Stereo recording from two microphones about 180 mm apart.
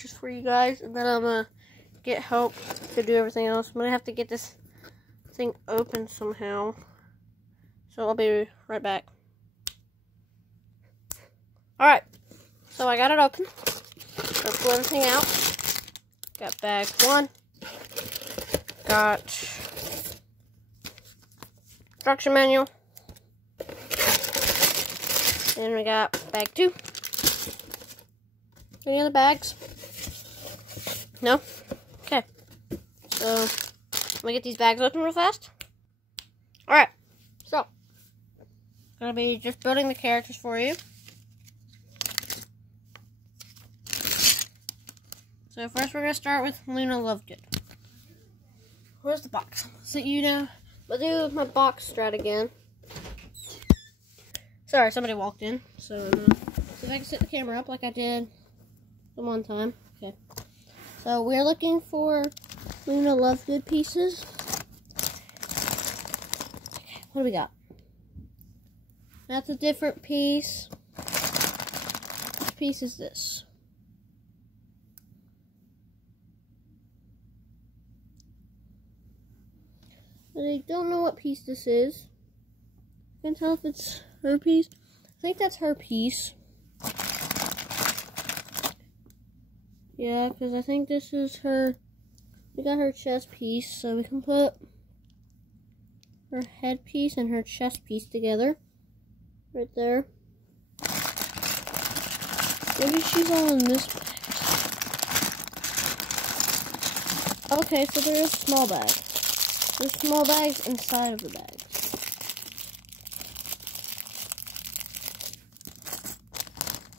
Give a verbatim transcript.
just for you guys, and then I'm gonna get help to do everything else. I'm gonna have to get this thing open somehow, so I'll be right back. Alright, so I got it open. Let's pull everything out. Got bag one. Got instruction manual. And we got bag two. Any other bags? No? Okay. So, I'm gonna get these bags open real fast. Alright. So, gonna be just building the characters for you. So, first we're gonna start with Luna Lovegood. Where's the box? So, you know, I'll do my box strat again. Sorry, somebody walked in. So, I'm gonna see if I can set the camera up like I did the one time. Okay. So we're looking for Luna Lovegood pieces. Okay, what do we got? That's a different piece. Which piece is this? But I don't know what piece this is. I can't tell if it's her piece. I think that's her piece. Yeah, because I think this is her, we got her chest piece, so we can put her head piece and her chest piece together, right there. Maybe she's all in this bag. Okay, so there is a small bag. There's small bags inside of the bag.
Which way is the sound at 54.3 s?
15° left (ahead or behind).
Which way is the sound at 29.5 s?
50° left (ahead or behind).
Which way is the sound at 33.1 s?
20° left (ahead or behind).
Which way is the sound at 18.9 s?
5° left (ahead or behind).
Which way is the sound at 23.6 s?
5° right (ahead or behind).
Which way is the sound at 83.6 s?
35° right (ahead or behind).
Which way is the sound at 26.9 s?
30° left (ahead or behind).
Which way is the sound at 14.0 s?
5° left (ahead or behind).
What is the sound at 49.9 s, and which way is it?
Speech, 5° left (ahead or behind).